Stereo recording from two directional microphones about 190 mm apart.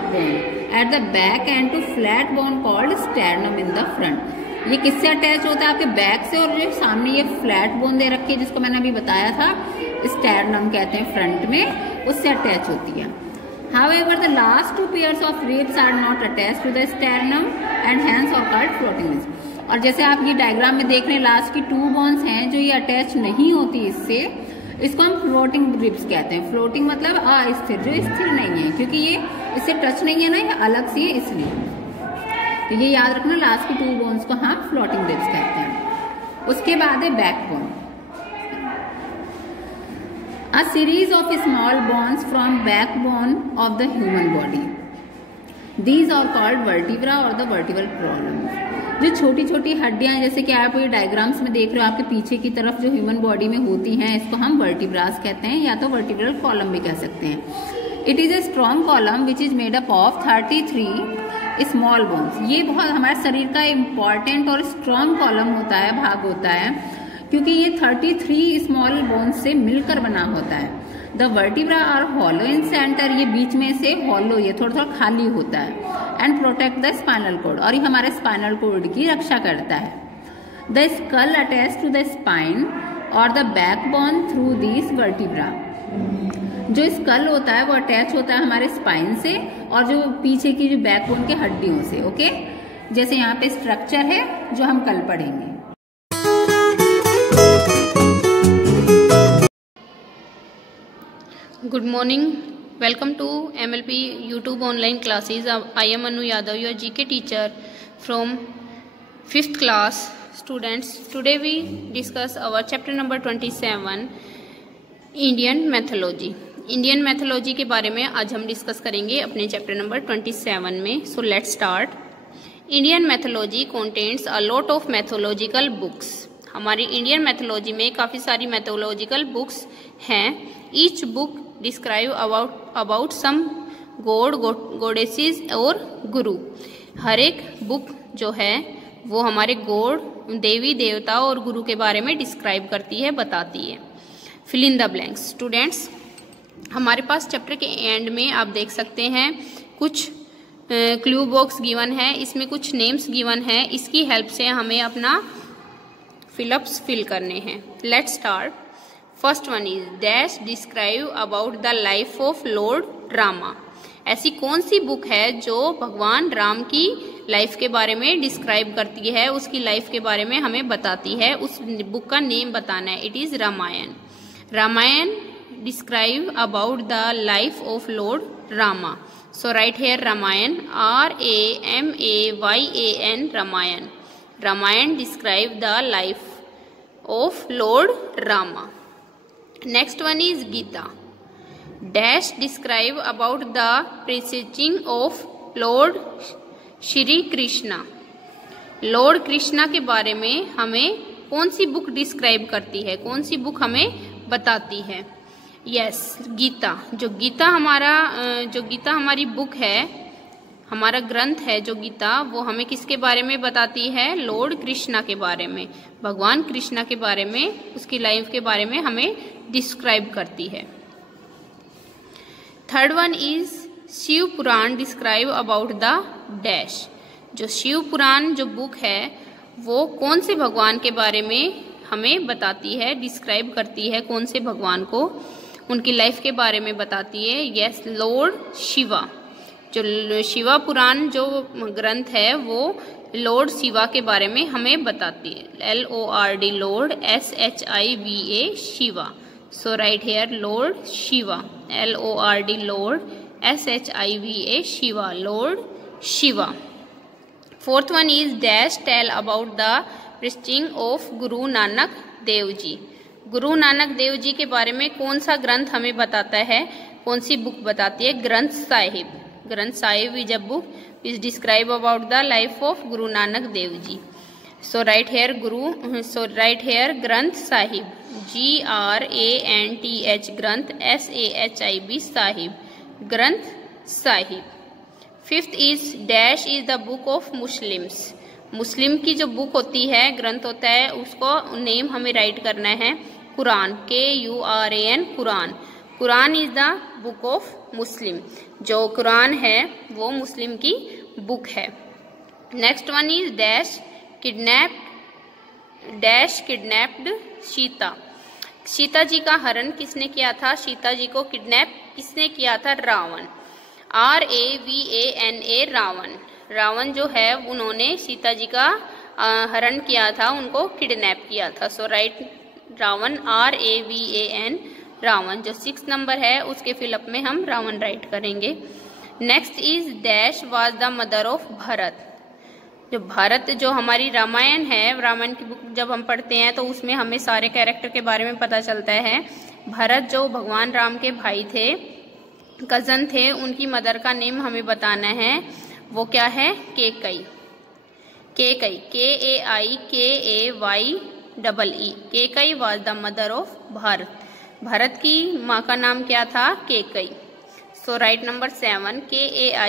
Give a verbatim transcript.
bone. At the back end to flat bone called sternum in the front. ये किससे attach होता है? आपके बैक से, और जो सामने ये फ्लैट बोन दे रखी है जिसको मैंने अभी बताया था स्टर्नम कहते हैं फ्रंट में, उससे अटैच होती है. However, the last two pairs of ribs are not attached to the sternum and hence are called floating ribs. और जैसे आप ये डायग्राम में देख रहे हैं लास्ट की टू बोन्स हैं जो ये अटैच नहीं होती इससे, इसको हम फ्लोटिंग रिब्स कहते हैं. फ्लोटिंग मतलब अस्थिर, जो स्थिर नहीं है, क्योंकि ये इससे टच नहीं है ना, ये अलग सी है इसलिए. तो ये याद रखना, लास्ट की टू बोन्स को हम फ्लोटिंग रिब्स कहते हैं. उसके बाद है backbone. A series of small bones from backbone of the human body. These are called vertebra और द वर्टिब्रल कॉलम्स. जो छोटी छोटी हड्डियां जैसे कि आप ये डायग्राम्स में देख रहे हो आपके पीछे की तरफ जो ह्यूमन बॉडी में होती हैं, इसको हम वर्टिब्रास कहते हैं या तो वर्टिब्रल कॉलम भी कह सकते हैं. It is a strong column which is made up of thirty three small bones. ये बहुत हमारे शरीर का इम्पॉर्टेंट और स्ट्रॉन्ग कॉलम होता है, भाग होता है, क्योंकि ये तैंतीस स्मॉल बोन्स से मिलकर बना होता है. The vertebra are hollow in centre. ये बीच में से हॉलो, ये थोड़ा थोड़ा खाली होता है. And protect the spinal cord. और ये हमारे स्पाइनल कोड की रक्षा करता है. The skull attach to the spine और the backbone through this vertebra. जो स्कल होता है वो अटैच होता है हमारे स्पाइन से और जो पीछे की जो बैकबोन की हड्डियों से. ओके, जैसे यहाँ पे स्ट्रक्चर है जो हम कल पढ़ेंगे. Good morning, welcome to M L P YouTube online classes. I am Anu Yadav, your जी के teacher from fifth class. Students, today we discuss our chapter number twenty seven, Indian mythology. Indian mythology के बारे में आज हम discuss करेंगे अपने chapter number twenty seven में. So let's start. Indian mythology contains a lot of mythological books. हमारी Indian mythology में काफ़ी सारी मैथोलॉजिकल बुक्स हैं. Each book describe about about some god, goddesses और गुरु. हर एक बुक जो है वो हमारे गॉड, देवी देवता और गुरु के बारे में डिस्क्राइब करती है, बताती है. Fill in the blanks. Students, हमारे पास चैप्टर के एंड में आप देख सकते हैं कुछ क्लू बॉक्स गिवन है, इसमें कुछ नेम्स गिवन है. इसकी हेल्प से हमें अपना फिलअप्स फिल करने हैं. Let's start. First one is dash describe about the life of Lord Rama. ऐसी कौन सी बुक है जो भगवान राम की लाइफ के बारे में डिस्क्राइब करती है, उसकी लाइफ के बारे में हमें बताती है. उस बुक का नेम बताना है. It is Ramayan. Ramayan describe about the life of Lord Rama. So right hair Ramayan, R A M A Y A N, Ramayan. Ramayan describe the life of Lord Rama. Next one is Gita. Dash describe about the preaching of Lord Shri Krishna. Lord Krishna के बारे में हमें कौन सी book describe करती है, कौन सी book हमें बताती है? यस, गीता। जो गीता हमारा जो गीता हमारी बुक है, हमारा ग्रंथ है जो गीता, वो हमें किसके बारे में बताती है? लॉर्ड कृष्णा के बारे में, भगवान कृष्णा के बारे में, उसकी लाइफ के बारे में हमें डिस्क्राइब करती है। Third one is Shiv Purana describe about the dash. जो शिव पुराण जो बुक है वो कौन से भगवान के बारे में हमें बताती है, डिस्क्राइब करती है? कौन से भगवान को, उनकी लाइफ के बारे में बताती है? Yes, Lord Shiva. जो शिवा पुराण जो ग्रंथ है वो लॉर्ड शिवा के बारे में हमें बताती है। L O R D Lord, S H I V A Shiva. So right hair Lord Shiva, L O R D Lord, S H I V A Shiva, Lord Shiva. Fourth one is dash tell about the preaching of Guru Nanak Dev ji. Guru Nanak Dev ji के बारे में कौन सा ग्रंथ हमें बताता है, कौन सी बुक बताती है? Granth Sahib. Granth Sahib is a book which describe about the life of Guru Nanak Dev Ji. So right here Guru, so right here Granth Sahib, G R A N T H, Granth, S A H I B, Sahib, Granth Sahib. Fifth is dash is the book of Muslims. मुस्लिम की जो book होती है, ग्रंथ होता है, उसको name हमें right करना है कुरान, के you R A N, Quran. Quran is the book of Muslim. जो कुरान है वो मुस्लिम की बुक है। Next one is dash kidnapped dash kidnapped Sita. Sita ji का हरण किसने किया था? सीता जी को किडनैप किसने किया था? Ravan, R A V A N A, Ravan. Ravan जो है उन्होंने सीता जी का हरण किया था, उनको किडनैप किया था। सो right Ravan, R A V A N, Ravan. जो सिक्स नंबर है उसके फिलअप में हम रावण राइट करेंगे। Next is dash was the mother of Bharat. जो भारत जो हमारी रामायण है, रामायण की बुक जब हम पढ़ते हैं तो उसमें हमें सारे कैरेक्टर के बारे में पता चलता है। भरत जो भगवान राम के भाई थे, कजन थे, उनकी मदर का नेम हमें बताना है। वो क्या है? केकई। केकई, के ए आई के ए Y double E, Kaikeyi was the mother of Bharat. Bharat की माँ का नाम क्या था? केकई। सो राइट नंबर सेवन, के ए आई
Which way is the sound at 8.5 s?
50° left (ahead or behind).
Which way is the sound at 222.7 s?
Centre (ahead or behind).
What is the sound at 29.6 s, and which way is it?
A woman's voice, 50° left (ahead or behind).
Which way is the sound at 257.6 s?
5° right (ahead or behind).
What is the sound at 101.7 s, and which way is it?
A woman's voice, centre (ahead or behind).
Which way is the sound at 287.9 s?
25° left (ahead or behind).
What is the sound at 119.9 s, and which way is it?
A woman's voice, 5° right (ahead or behind).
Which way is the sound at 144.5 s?
5° right (ahead or behind).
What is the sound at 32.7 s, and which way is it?
A woman's voice, 50° left (ahead or behind).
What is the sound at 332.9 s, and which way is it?
A woman's voice, 5° left (ahead or behind).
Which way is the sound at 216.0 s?
Centre (ahead or behind).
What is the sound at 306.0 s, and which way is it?
A woman's voice, 5° left (ahead or behind).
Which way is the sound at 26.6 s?
55° left (ahead or behind).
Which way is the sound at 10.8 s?
50° left (ahead or behind).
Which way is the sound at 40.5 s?
50° left (ahead or behind).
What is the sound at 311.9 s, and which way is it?
A woman's voice, 5° left (ahead or behind).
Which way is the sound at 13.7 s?
50° left (ahead or behind).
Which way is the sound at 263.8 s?
5° left (ahead or behind).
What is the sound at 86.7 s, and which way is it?
A woman's voice, 55° left (ahead or behind).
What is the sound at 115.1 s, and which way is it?
A woman's voice, centre (ahead or behind).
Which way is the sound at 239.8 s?
5° right (ahead or behind).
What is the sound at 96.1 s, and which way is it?
Music, centre (ahead or behind).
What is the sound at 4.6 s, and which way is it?
A woman's voice, 50° left (ahead or behind).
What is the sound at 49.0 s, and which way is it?
A woman's voice, 50° left (ahead or behind).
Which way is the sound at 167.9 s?
Centre (ahead or behind).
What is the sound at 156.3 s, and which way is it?
A woman's voice, centre (ahead or behind).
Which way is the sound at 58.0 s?
55° left (ahead or behind).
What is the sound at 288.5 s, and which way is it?
A woman's voice, 5° left (ahead or behind).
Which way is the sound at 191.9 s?
Centre (ahead or behind).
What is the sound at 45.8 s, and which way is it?
A woman's voice, 50° left (ahead or behind).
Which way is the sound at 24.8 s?
55° left (ahead or behind).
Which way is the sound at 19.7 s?
55° left (ahead or behind).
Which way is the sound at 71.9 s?
55° left (ahead or behind).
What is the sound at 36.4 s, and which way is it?
A woman's voice, 45° left (ahead or behind).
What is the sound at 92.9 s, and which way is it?
A woman's voice, 55° left (ahead or behind).